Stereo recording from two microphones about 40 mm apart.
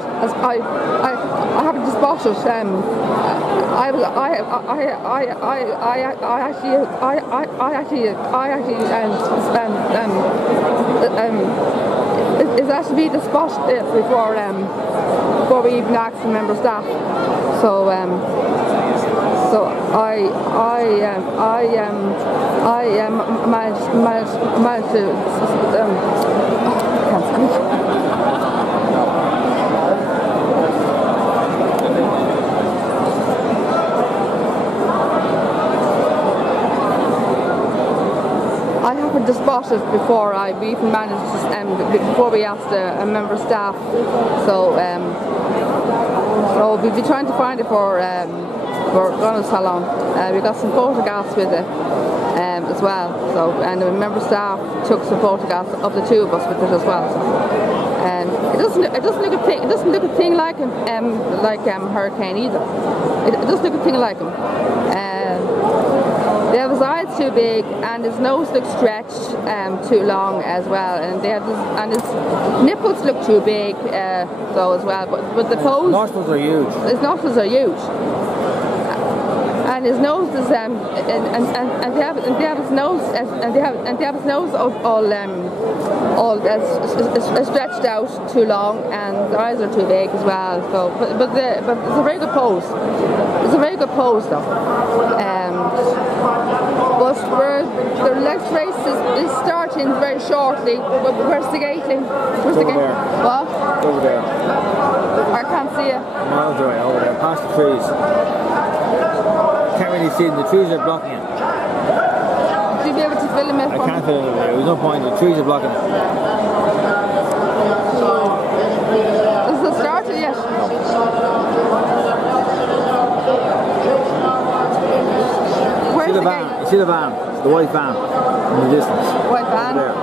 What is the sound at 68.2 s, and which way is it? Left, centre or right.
Speech, centre.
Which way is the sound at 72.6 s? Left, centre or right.
Centre.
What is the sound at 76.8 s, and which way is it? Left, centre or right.
Speech, centre.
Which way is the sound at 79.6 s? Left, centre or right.
Centre.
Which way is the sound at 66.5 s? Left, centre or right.
Centre.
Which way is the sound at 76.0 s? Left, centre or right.
Right.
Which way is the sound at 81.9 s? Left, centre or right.
Centre.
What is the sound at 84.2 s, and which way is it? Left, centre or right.
Speech, centre.